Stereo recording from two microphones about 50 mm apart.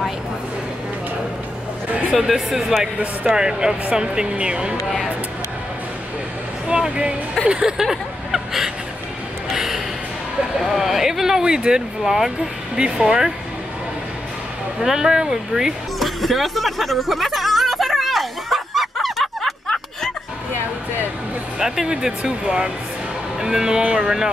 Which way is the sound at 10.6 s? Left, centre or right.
Centre.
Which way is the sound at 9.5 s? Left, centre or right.
Centre.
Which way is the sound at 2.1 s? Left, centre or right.
Centre.